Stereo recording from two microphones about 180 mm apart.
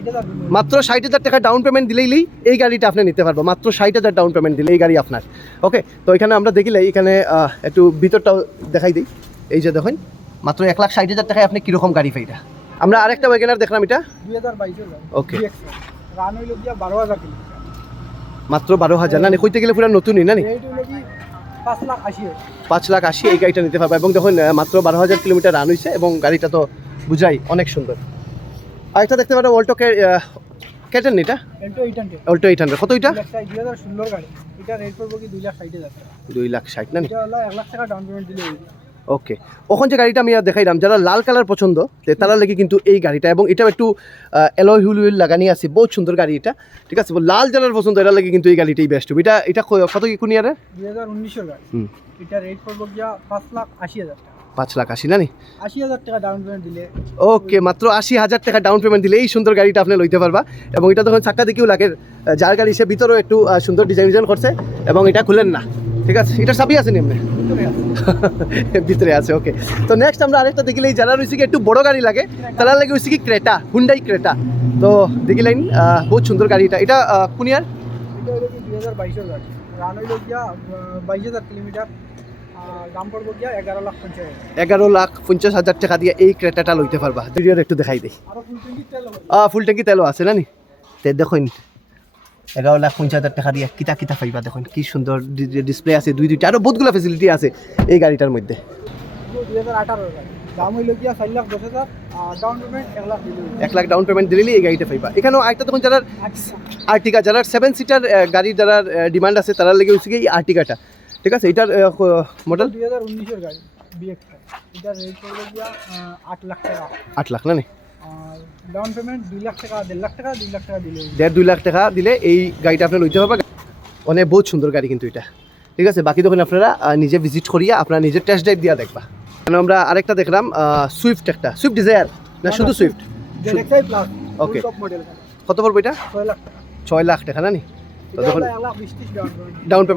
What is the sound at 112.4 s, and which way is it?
Speech, centre (ahead or behind).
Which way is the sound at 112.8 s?
10° right (ahead or behind).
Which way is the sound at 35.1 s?
25° right (ahead or behind).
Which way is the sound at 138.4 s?
20° right (ahead or behind).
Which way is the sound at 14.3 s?
20° left (ahead or behind).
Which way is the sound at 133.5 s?
40° right (ahead or behind).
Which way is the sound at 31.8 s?
25° right (ahead or behind).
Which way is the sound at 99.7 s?
20° right (ahead or behind).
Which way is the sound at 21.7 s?
10° right (ahead or behind).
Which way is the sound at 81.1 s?
20° right (ahead or behind).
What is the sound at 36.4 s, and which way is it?
Speech, centre (ahead or behind).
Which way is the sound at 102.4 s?
10° right (ahead or behind).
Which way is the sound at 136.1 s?
15° right (ahead or behind).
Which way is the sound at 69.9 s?
20° left (ahead or behind).